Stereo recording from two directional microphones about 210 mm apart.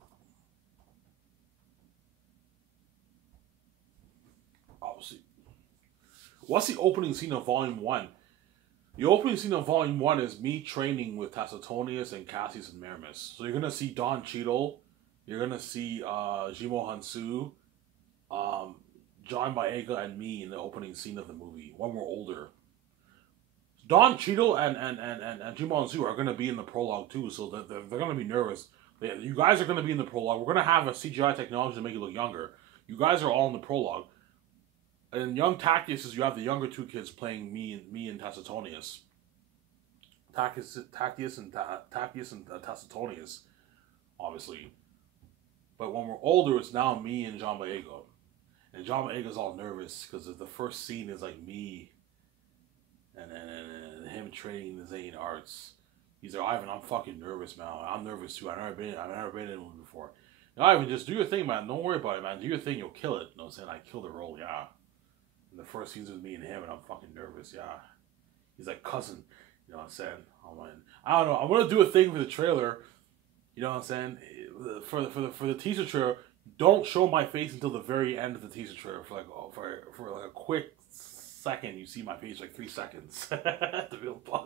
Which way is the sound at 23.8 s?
20° right (ahead or behind).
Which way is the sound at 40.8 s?
25° right (ahead or behind).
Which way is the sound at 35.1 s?
25° right (ahead or behind).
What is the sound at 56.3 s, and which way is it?
Speech, 20° right (ahead or behind).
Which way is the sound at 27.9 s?
20° right (ahead or behind).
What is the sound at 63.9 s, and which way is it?
Speech, 25° right (ahead or behind).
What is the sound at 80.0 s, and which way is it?
Speech, 25° right (ahead or behind).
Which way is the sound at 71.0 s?
25° right (ahead or behind).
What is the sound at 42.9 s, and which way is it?
Speech, 30° right (ahead or behind).